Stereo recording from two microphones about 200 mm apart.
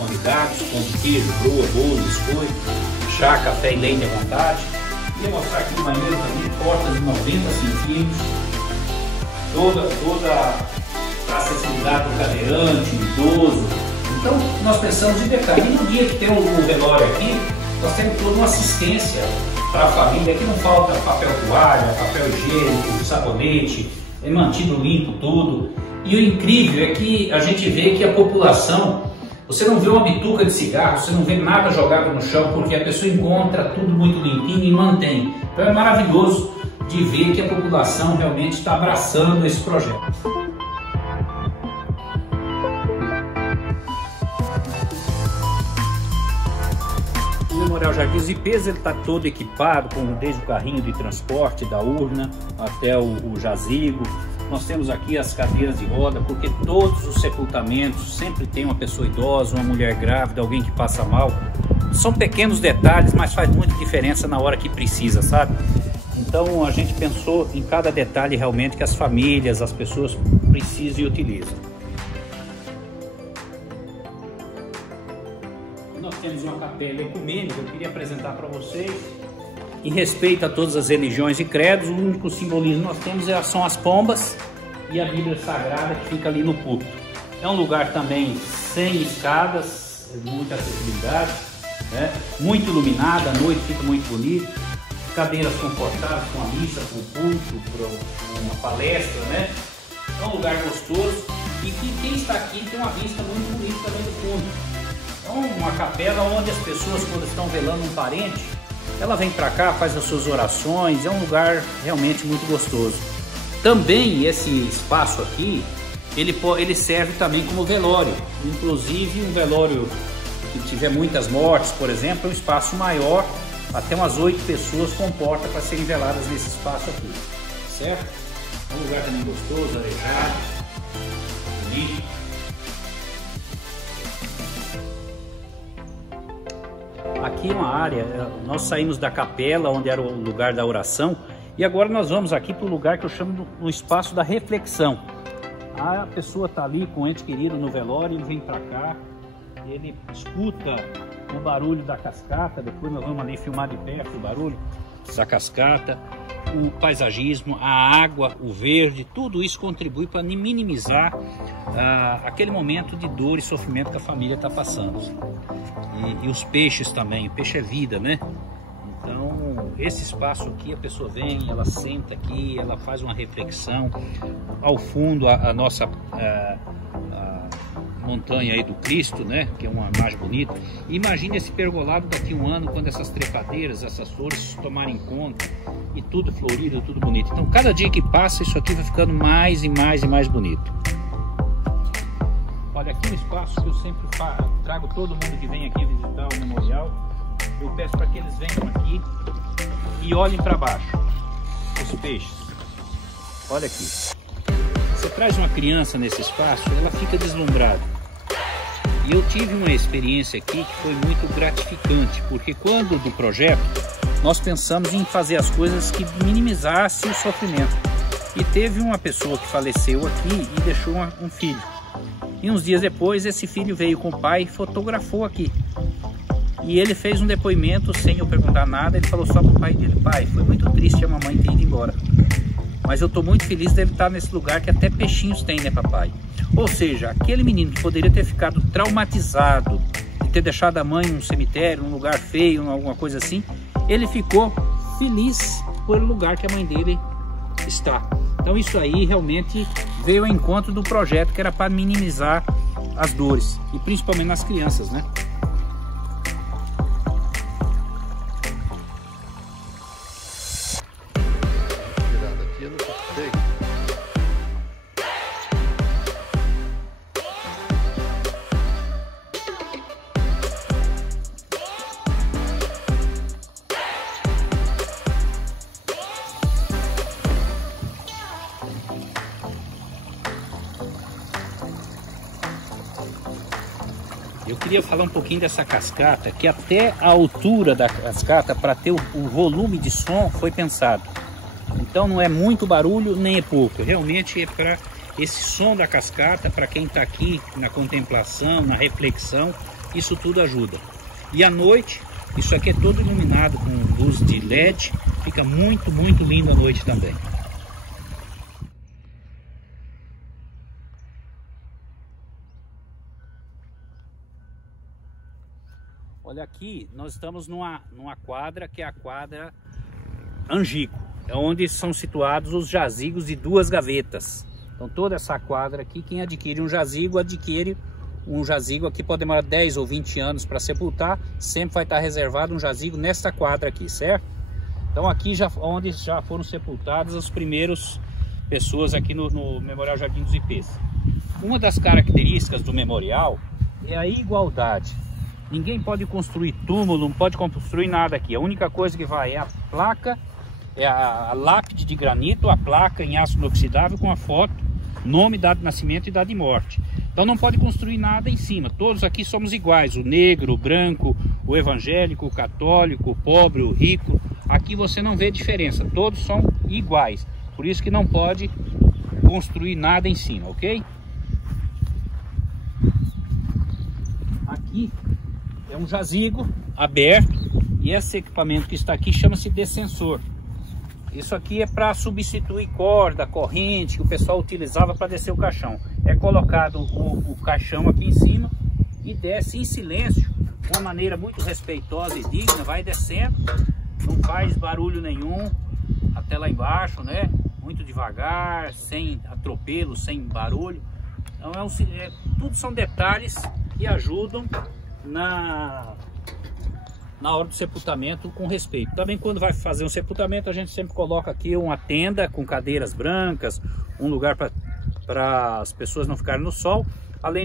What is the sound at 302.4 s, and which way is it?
Speech, 45° right (ahead or behind).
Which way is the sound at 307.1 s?
Centre (ahead or behind).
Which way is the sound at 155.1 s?
50° right (ahead or behind).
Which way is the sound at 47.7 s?
15° right (ahead or behind).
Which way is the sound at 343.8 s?
20° right (ahead or behind).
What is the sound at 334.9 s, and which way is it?
Speech, 20° right (ahead or behind).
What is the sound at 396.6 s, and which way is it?
Speech, 10° right (ahead or behind).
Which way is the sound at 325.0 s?
15° right (ahead or behind).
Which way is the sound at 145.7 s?
15° left (ahead or behind).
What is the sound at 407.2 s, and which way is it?
Speech, 30° right (ahead or behind).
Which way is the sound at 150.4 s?
40° left (ahead or behind).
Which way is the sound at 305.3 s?
45° right (ahead or behind).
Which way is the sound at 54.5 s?
5° left (ahead or behind).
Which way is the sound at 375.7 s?
20° right (ahead or behind).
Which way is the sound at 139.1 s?
Centre (ahead or behind).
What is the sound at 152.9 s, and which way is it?
A man's voice, 5° left (ahead or behind).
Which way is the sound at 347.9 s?
5° right (ahead or behind).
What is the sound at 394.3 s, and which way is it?
Speech, 10° right (ahead or behind).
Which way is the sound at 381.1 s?
10° right (ahead or behind).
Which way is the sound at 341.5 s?
45° right (ahead or behind).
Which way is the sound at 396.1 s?
10° right (ahead or behind).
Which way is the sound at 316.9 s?
Centre (ahead or behind).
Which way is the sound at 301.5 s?
45° right (ahead or behind).